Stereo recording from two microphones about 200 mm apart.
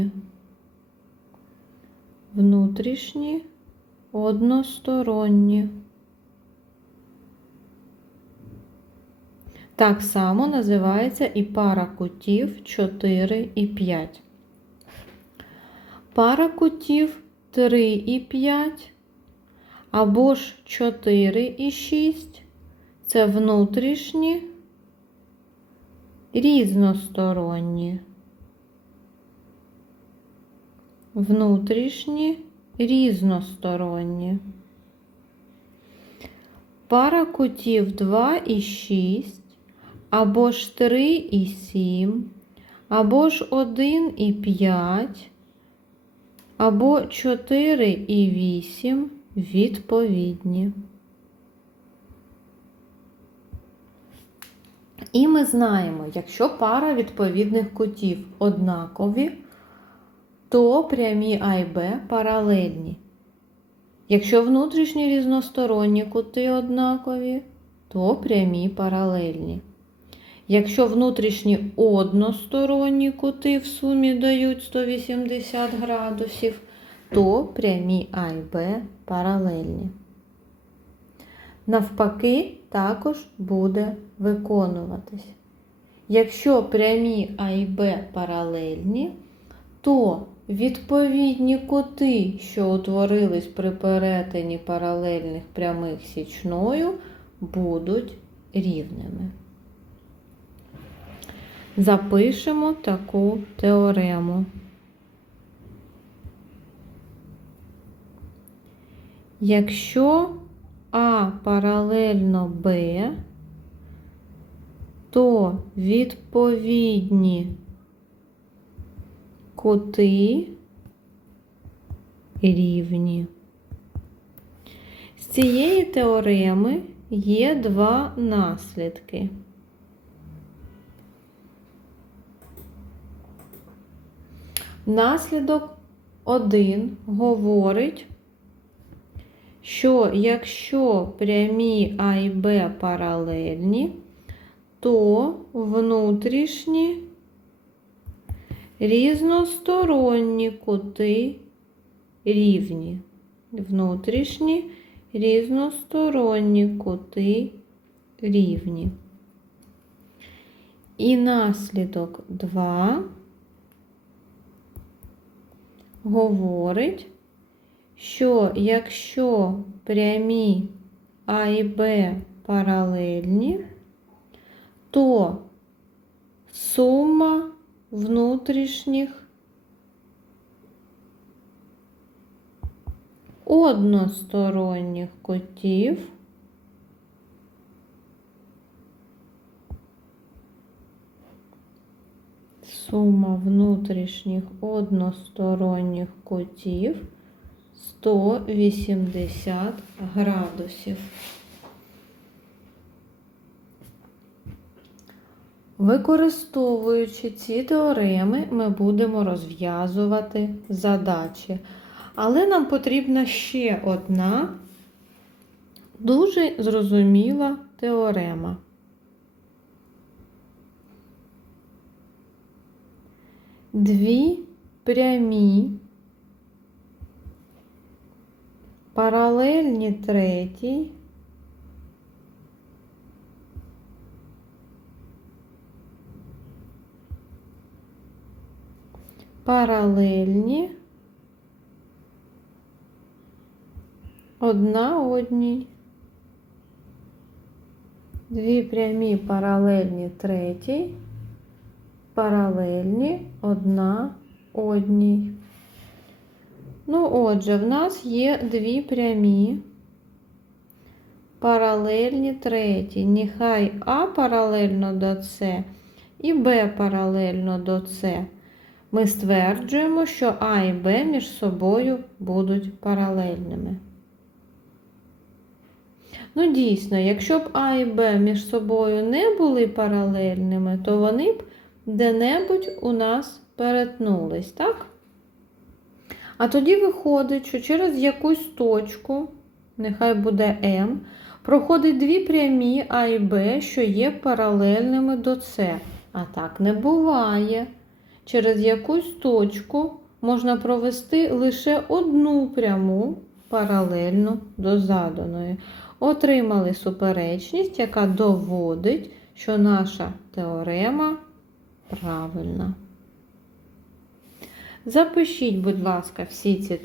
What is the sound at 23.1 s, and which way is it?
Speech, 25° right (ahead or behind).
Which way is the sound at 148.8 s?
30° right (ahead or behind).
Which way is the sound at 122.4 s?
30° right (ahead or behind).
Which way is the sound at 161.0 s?
25° right (ahead or behind).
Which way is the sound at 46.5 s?
25° right (ahead or behind).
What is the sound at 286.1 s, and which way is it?
A woman's voice, 15° right (ahead or behind).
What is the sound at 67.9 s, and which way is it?
A woman's voice, 25° right (ahead or behind).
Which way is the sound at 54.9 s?
25° right (ahead or behind).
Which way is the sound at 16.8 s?
20° right (ahead or behind).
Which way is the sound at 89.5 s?
20° right (ahead or behind).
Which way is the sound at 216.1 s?
20° right (ahead or behind).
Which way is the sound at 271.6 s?
25° right (ahead or behind).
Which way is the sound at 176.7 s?
30° right (ahead or behind).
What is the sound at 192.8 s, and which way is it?
A woman's voice, 25° right (ahead or behind).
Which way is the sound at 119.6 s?
25° right (ahead or behind).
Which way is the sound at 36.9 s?
25° right (ahead or behind).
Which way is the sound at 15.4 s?
25° right (ahead or behind).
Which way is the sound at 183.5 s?
30° right (ahead or behind).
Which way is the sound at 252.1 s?
15° right (ahead or behind).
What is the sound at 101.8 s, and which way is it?
Speech, 30° right (ahead or behind).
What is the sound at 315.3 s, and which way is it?
Speech, 25° right (ahead or behind).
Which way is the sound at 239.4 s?
20° right (ahead or behind).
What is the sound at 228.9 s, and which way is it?
A woman's voice, 20° right (ahead or behind).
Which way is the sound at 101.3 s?
30° right (ahead or behind).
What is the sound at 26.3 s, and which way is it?
Speech, 25° right (ahead or behind).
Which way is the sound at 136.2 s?
20° right (ahead or behind).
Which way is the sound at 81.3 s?
20° right (ahead or behind).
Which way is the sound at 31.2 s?
25° right (ahead or behind).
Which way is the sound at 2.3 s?
25° right (ahead or behind).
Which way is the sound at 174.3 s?
30° right (ahead or behind).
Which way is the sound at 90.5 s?
20° right (ahead or behind).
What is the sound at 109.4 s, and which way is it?
Speech, 25° right (ahead or behind).